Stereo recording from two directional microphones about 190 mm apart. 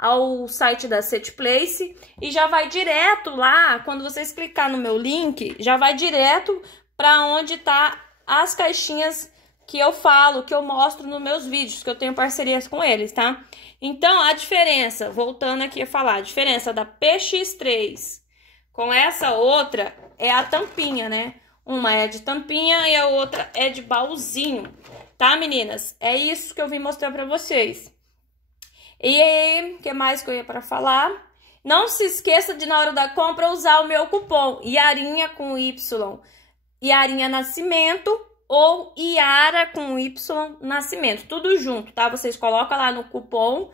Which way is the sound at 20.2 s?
15° left (ahead or behind).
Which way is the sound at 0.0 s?
15° left (ahead or behind).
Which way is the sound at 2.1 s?
Centre (ahead or behind).